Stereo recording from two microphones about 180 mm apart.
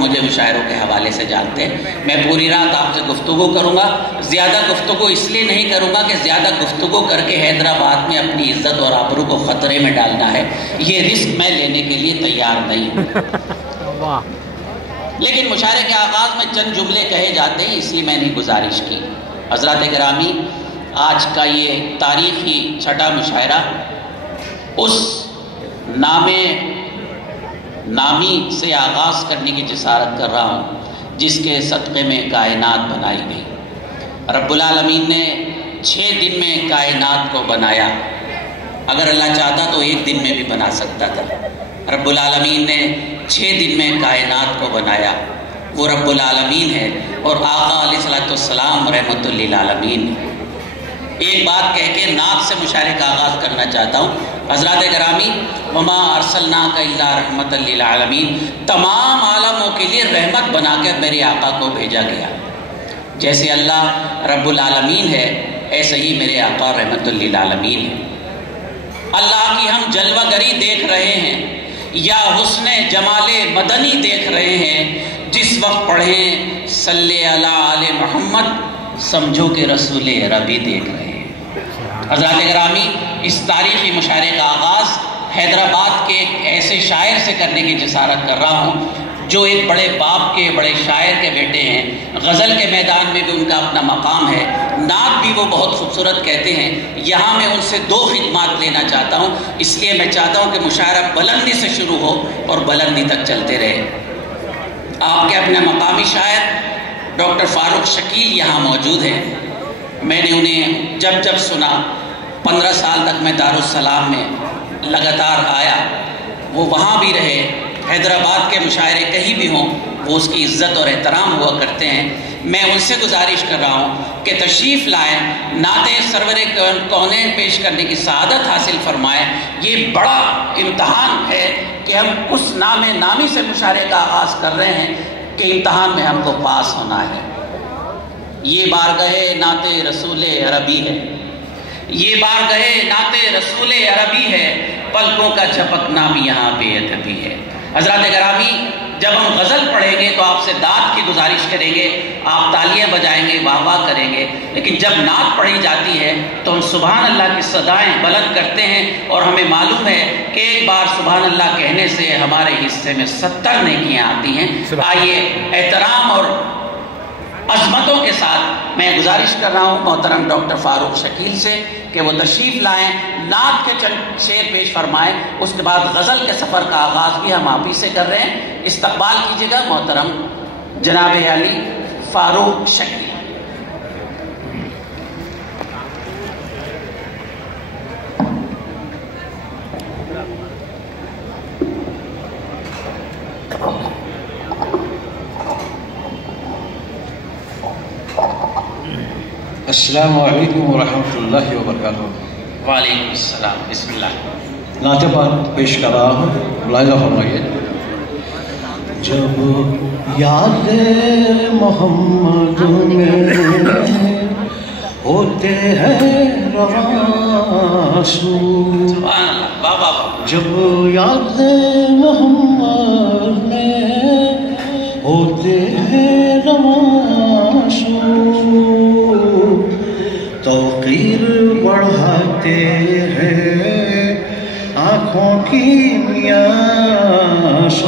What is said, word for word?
मुझे मुशायरों के हवाले से जानते हैं। मैं पूरी रात आपसे गुफ्तगू करूंगा। ज़्यादा गुफ्तगू इसलिए नहीं करूंगा कि ज़्यादा गुफ्तगू करके हैदराबाद में अपनी इज्जत और आबरू को ख़तरे में डालना है, ये रिस्क मैं लेने के लिए तैयार नहीं हूँ। लेकिन मुशायरे के आगाज़ में चंद जुमले कहे जाते हैं, इसलिए मैंने गुजारिश की। हज़रात गिरामी, आज का ये तारीख़ी छठा मुशायरा उस नामे नामी से आगाज़ करने की जिसारत कर रहा हूँ जिसके सदक़े में कायनात बनाई गई। रब्बुल आलमीन ने छः दिन में कायनात को बनाया। अगर अल्लाह चाहता तो एक दिन में भी बना सकता था। रब्बुल आलमीन ने छः दिन में कायनात को बनाया। वो रब्बुल आलमीन है और आका अलैहिस्सलाम रहमतुल लिल आलमीन। एक बात कह के नात से मुशायरे का आगाज़ करना चाहता हूँ। हज़रात गिरामी, वमा अरसलनाका इल्ला रहमतल लिल आलमीन, तमाम आलमों के लिए रहमत बनाकर मेरे आका को भेजा गया। जैसे अल्लाह रब्बुल आलमीन है, ऐसे ही मेरे आका रहमतुल लिल आलमीन है। अल्लाह की हम जलवागरी देख रहे हैं या हुस्ने जमाले मदनी देख रहे हैं, जिस वक्त पढ़ें सल्ले अला आले मोहम्मद, समझो कि रसूल अरबी देख रहे हैं। हज़रात गिरामी, इस तारीख़ी मुशायरे का आगाज़ हैदराबाद के एक ऐसे शायर से करने की जिसारत कर रहा हूँ जो एक बड़े बाप के, बड़े शायर के बेटे हैं। गज़ल के मैदान में भी उनका अपना मकाम है, नात भी वो बहुत खूबसूरत कहते हैं। यहाँ मैं उनसे दो खिदमात लेना चाहता हूँ, इसलिए मैं चाहता हूँ कि मुशायरा बुलंदी से शुरू हो और बुलंदी तक चलते रहे। आपके अपने मकामी शायर डॉक्टर फ़ारूक शकील यहाँ मौजूद हैं। मैंने उन्हें जब जब सुना, पंद्रह साल तक मैं दारुस्सलाम में लगातार आया, वो वहाँ भी रहे, हैदराबाद के मुशायरे कहीं भी हों वो उसकी इज़्ज़त और एहतराम हुआ करते हैं। मैं उनसे गुजारिश कर रहा हूँ कि तशरीफ़ लाएँ, नाते सरवरे कौनैन पेश करने की सआदत हासिल फरमाएँ। ये बड़ा इम्तहान है कि हम उस नामे नामी से मुशायरे का आगाज़ कर रहे हैं कि इम्तहान में हमको पास होना है। ये बारगाहे नाते रसूल अरबी है, ये बारगाहे नाते रसूल अरबी है, पलकों का झपकना भी यहाँ बेअदबी है। हज़रात गिरामी, जब हम गज़ल पढ़ेंगे तो आपसे दाद की गुजारिश करेंगे, आप तालियां बजाएंगे, वाह वाह करेंगे। लेकिन जब नात पढ़ी जाती है तो हम सुभान अल्लाह की सदाएं बुलंद करते हैं और हमें मालूम है कि एक बार सुभान अल्लाह कहने से हमारे हिस्से में सत्तर नेकियां आती हैं। आइए एहतराम और अज़मतों के साथ मैं गुजारिश कर रहा हूँ मोहतरम डॉक्टर फ़ारूक शकील से कि वो तशरीफ़ लाएँ, नात के चंद शेर पेश फरमाएँ। उसके बाद गज़ल के सफ़र का आगाज़ भी हम आप ही से कर रहे हैं। इस्तक़बाल कीजिएगा मोहतरम जनाब अली फ़ारूक शकील। अस्सलामु अलैकुम वरहमतुल्लाहि वबरकातुहू। वालेकुम अस्सलाम। बिस्मिल्लाह। नाते पाक पेश कर रहा हूँ, मुलाहिज़ा फरमाइए। जब याद मोहम्मद में होते हैं रवासू, जब याद मोहम्मद में होते हैं रवासू, तौक़ीर बढ़ाते हैं आँखों की नियाज़।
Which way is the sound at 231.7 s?
85° left.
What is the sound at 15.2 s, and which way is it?
A man's voice, 20° left (ahead or behind).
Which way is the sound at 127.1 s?
65° left (ahead or behind).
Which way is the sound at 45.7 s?
35° left (ahead or behind).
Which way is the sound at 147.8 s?
65° left (ahead or behind).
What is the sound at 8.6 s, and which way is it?
A man's voice, 30° left (ahead or behind).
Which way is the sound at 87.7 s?
30° left (ahead or behind).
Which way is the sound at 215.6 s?
60° left (ahead or behind).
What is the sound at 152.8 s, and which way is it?
A man's voice, 60° left (ahead or behind).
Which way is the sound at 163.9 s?
55° left (ahead or behind).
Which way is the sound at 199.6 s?
55° left (ahead or behind).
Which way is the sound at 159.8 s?
60° left (ahead or behind).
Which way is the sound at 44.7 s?
65° left (ahead or behind).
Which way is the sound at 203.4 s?
70° left (ahead or behind).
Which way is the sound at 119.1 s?
75° left (ahead or behind).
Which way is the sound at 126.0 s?
35° left (ahead or behind).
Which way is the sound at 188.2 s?
25° left (ahead or behind).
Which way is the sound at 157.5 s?
60° left (ahead or behind).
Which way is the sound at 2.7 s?
30° left (ahead or behind).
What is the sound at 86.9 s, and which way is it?
A man's voice, 30° left (ahead or behind).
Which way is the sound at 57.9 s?
30° left (ahead or behind).